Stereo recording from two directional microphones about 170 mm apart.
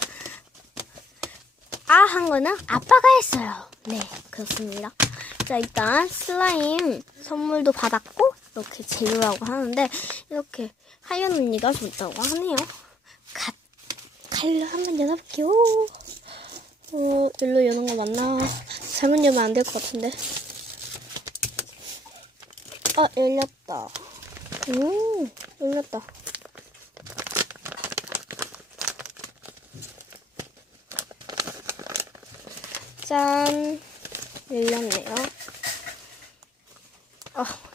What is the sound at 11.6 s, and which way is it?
Speech, 35° left (ahead or behind).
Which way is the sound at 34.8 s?
10° right (ahead or behind).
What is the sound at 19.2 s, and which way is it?
Speech, 70° right (ahead or behind).